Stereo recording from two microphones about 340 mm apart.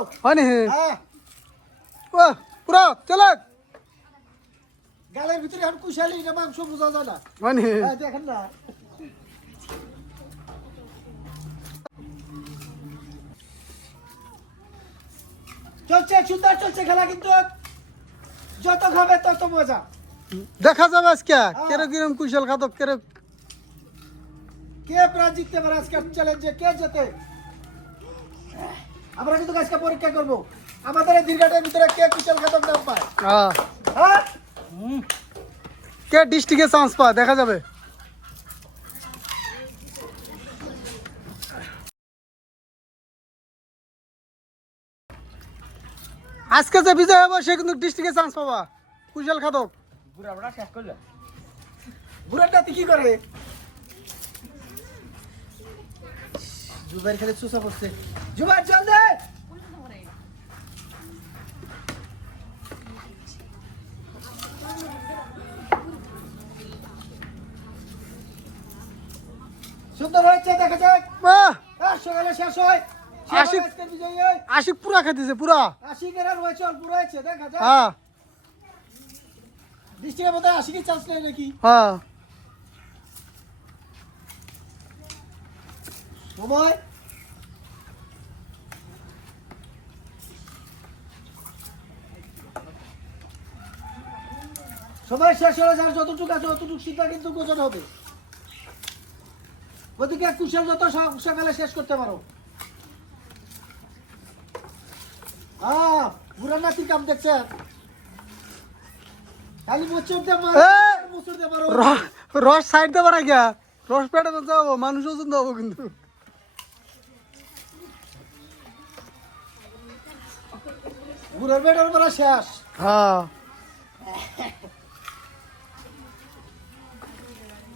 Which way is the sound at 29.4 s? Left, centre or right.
Centre.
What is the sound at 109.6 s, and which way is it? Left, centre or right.
A man's voice, centre.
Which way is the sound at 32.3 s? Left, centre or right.
Centre.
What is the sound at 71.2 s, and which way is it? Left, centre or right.
A woman's voice, centre.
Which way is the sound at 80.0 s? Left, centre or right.
Centre.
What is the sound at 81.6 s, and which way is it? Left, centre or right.
Speech, centre.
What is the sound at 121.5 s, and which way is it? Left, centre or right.
A man's voice, centre.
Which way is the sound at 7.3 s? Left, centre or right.
Centre.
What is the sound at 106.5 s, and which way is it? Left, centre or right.
A man's voice, centre.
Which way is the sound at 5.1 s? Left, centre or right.
Centre.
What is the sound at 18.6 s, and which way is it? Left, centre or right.
Speech, centre.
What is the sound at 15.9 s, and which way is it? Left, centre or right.
Speech, centre.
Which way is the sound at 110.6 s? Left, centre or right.
Centre.